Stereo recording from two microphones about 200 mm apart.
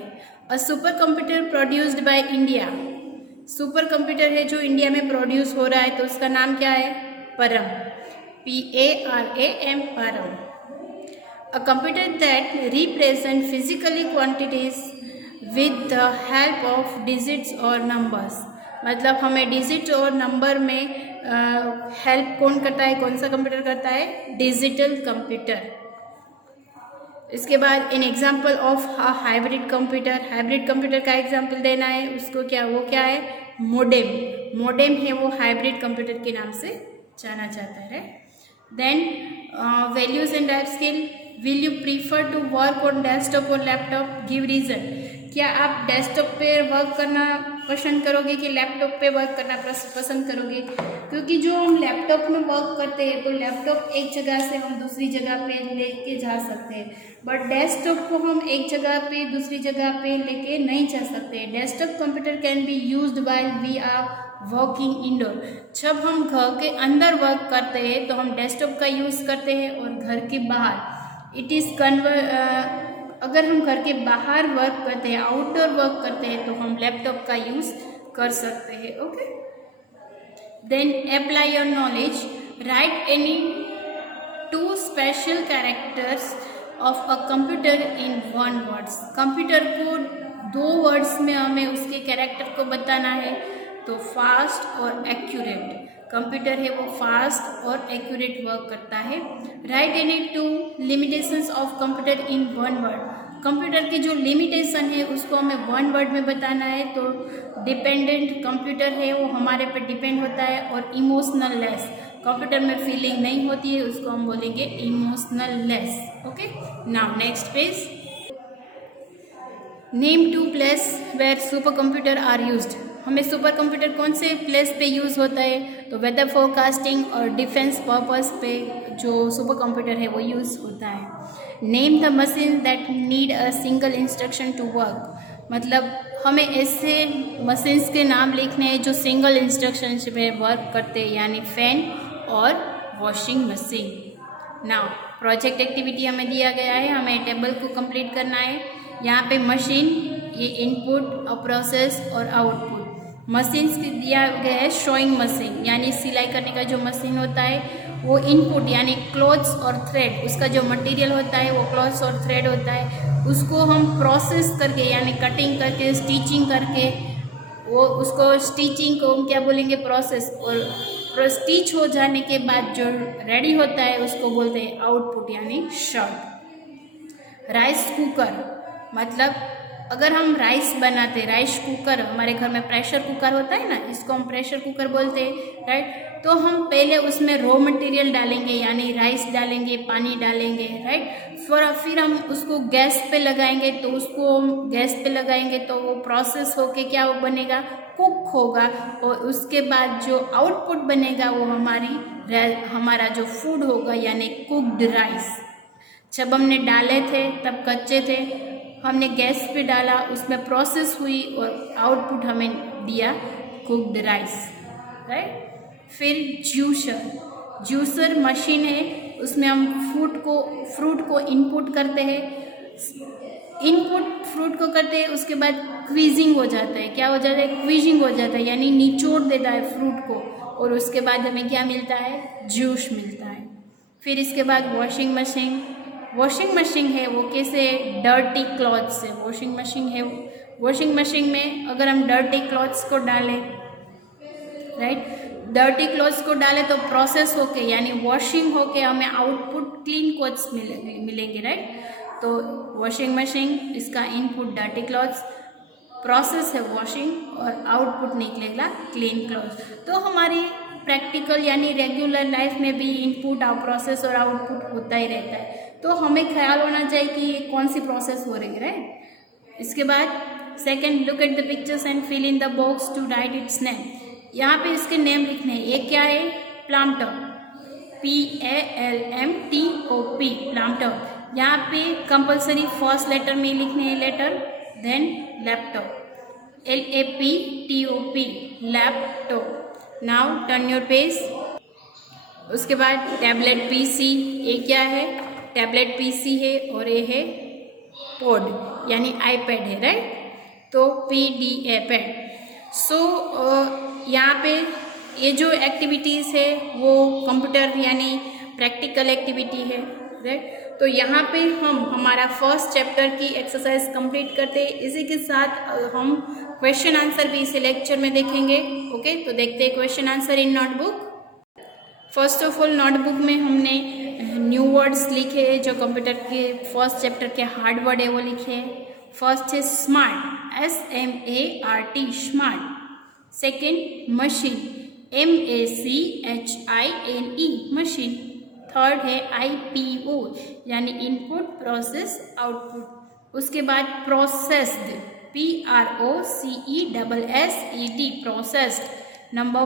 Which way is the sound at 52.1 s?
45° right (ahead or behind).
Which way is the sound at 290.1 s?
55° right (ahead or behind).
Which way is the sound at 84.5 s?
60° right (ahead or behind).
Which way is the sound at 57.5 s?
50° right (ahead or behind).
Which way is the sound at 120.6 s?
60° right (ahead or behind).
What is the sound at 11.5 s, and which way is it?
A woman's voice, 60° right (ahead or behind).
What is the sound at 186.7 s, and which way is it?
A woman's voice, 60° right (ahead or behind).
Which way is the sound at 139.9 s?
60° right (ahead or behind).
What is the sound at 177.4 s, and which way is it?
A woman's voice, 60° right (ahead or behind).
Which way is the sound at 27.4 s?
60° right (ahead or behind).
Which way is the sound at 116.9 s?
60° right (ahead or behind).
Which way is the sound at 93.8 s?
60° right (ahead or behind).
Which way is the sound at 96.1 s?
60° right (ahead or behind).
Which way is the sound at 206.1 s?
60° right (ahead or behind).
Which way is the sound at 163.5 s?
60° right (ahead or behind).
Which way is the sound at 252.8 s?
60° right (ahead or behind).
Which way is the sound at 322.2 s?
60° right (ahead or behind).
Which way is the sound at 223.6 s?
60° right (ahead or behind).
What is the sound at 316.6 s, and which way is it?
A woman's voice, 55° right (ahead or behind).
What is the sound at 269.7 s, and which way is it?
A woman's voice, 55° right (ahead or behind).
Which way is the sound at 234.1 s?
60° right (ahead or behind).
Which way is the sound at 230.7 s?
60° right (ahead or behind).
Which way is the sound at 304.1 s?
55° right (ahead or behind).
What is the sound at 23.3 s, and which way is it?
A woman's voice, 60° right (ahead or behind).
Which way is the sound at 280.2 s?
60° right (ahead or behind).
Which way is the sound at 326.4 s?
60° right (ahead or behind).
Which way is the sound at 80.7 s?
60° right (ahead or behind).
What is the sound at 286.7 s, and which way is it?
A woman's voice, 60° right (ahead or behind).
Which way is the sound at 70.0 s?
60° right (ahead or behind).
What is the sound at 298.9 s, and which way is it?
A woman's voice, 55° right (ahead or behind).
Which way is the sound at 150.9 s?
60° right (ahead or behind).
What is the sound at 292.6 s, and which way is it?
A woman's voice, 60° right (ahead or behind).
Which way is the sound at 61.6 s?
50° right (ahead or behind).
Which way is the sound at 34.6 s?
60° right (ahead or behind).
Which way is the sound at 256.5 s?
55° right (ahead or behind).